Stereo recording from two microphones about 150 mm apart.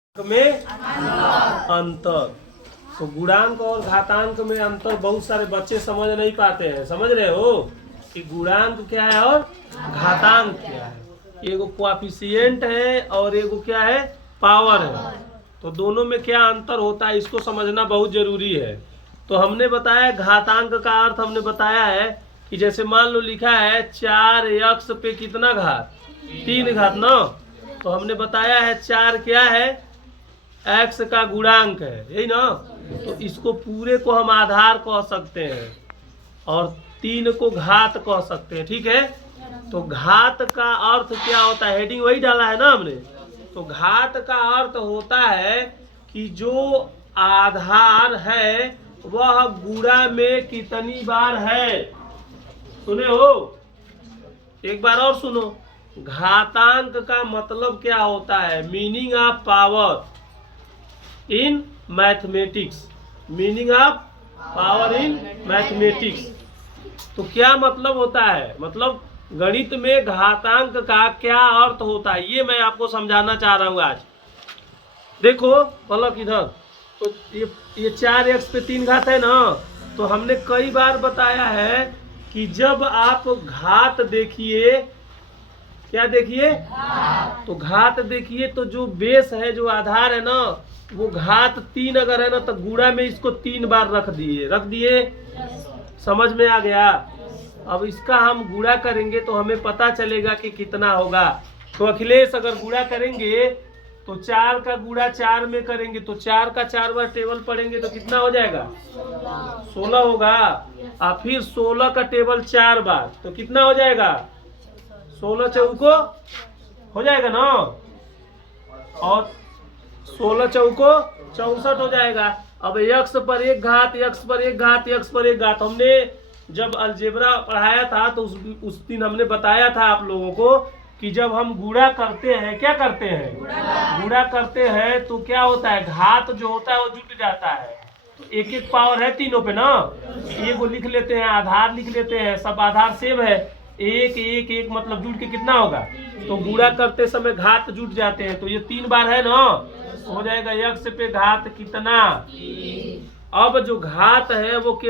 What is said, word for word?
में अंतर। तो गुणांक और घातांक में अंतर बहुत सारे बच्चे समझ नहीं पाते हैं। समझ रहे हो कि गुणांक क्या है और घातांक क्या है। एगो कोएफिशिएंट है और एगो क्या है पावर है। तो दोनों में क्या अंतर होता है इसको समझना बहुत जरूरी है। तो हमने बताया घातांक का अर्थ हमने बताया है कि जैसे मान लो लिखा है चार एक्स पे कितना घात तीन घात ना। तो हमने बताया है चार क्या है एक्स का गुणांक है यही ना। तो इसको पूरे को हम आधार कह सकते हैं और तीन को घात कह सकते हैं। ठीक है। तो घात का अर्थ क्या होता है हेडिंग वही डाला है ना हमने। तो घात का अर्थ होता है कि जो आधार है वह गुणा में कितनी बार है। सुने हो एक बार और सुनो। घातांक का मतलब क्या होता है meaning of power in mathematics. Meaning of power in mathematics. तो क्या मतलब होता है मतलब गणित में घातांक का क्या अर्थ होता है ये मैं आपको समझाना चाह रहा हूँ आज। देखो पलक इधर। तो ये ये चार एक्स पे तीन घात है ना। तो हमने कई बार बताया है कि जब आप घात देखिए क्या देखिए तो घात देखिए तो जो बेस है जो आधार है ना वो घात तीन अगर है ना तो गुणा में इसको तीन बार रख दिए रख दिए समझ में आ गया। अब इसका हम गुणा करेंगे तो हमें पता चलेगा कि कितना होगा। तो अखिलेश अगर गुणा करेंगे तो चार का गुणा चार में करेंगे तो चार का चार बार टेबल पढ़ेंगे तो कितना हो जाएगा सोलह होगा। और फिर सोलह का टेबल चार बार तो कितना हो जाएगा सोलह चौको हो जाएगा ना। और सोलह चौको चौसठ हो जाएगा। अब यक्स पर एक घात यक्स पर एक घात यक्स पर एक घात हमने जब अलजेब्रा पढ़ाया था तो उस, उस दिन हमने बताया था आप लोगों को कि जब हम गुणा करते हैं क्या करते हैं गुणा करते हैं तो क्या होता है घात जो होता है वो जुट जाता है। तो एक एक पावर है तीनों पे ना। ये को लिख लेते हैं आधार लिख लेते हैं सब आधार सेम है एक एक एक मतलब जुट के कितना होगा। तो गुणा करते समय घात जुट जाते हैं तो ये तीन बार है ना हो जाएगा यक्स पे घात कितना। अब जो घात है वो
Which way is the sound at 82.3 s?
35° left (ahead or behind).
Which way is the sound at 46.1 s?
35° left (ahead or behind).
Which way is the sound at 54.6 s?
30° left (ahead or behind).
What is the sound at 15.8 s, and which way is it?
Speech, 40° left (ahead or behind).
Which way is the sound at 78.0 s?
15° left (ahead or behind).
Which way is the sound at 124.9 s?
25° left (ahead or behind).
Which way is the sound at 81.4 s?
25° left (ahead or behind).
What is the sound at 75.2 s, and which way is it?
A man's voice, 35° left (ahead or behind).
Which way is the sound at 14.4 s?
40° left (ahead or behind).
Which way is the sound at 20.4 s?
15° left (ahead or behind).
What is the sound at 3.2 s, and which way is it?
Speech, 35° left (ahead or behind).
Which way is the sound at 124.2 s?
35° left (ahead or behind).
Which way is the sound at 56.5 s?
40° left (ahead or behind).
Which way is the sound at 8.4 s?
40° left (ahead or behind).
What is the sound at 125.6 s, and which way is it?
A man's voice, 35° left (ahead or behind).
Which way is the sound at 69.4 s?
40° left (ahead or behind).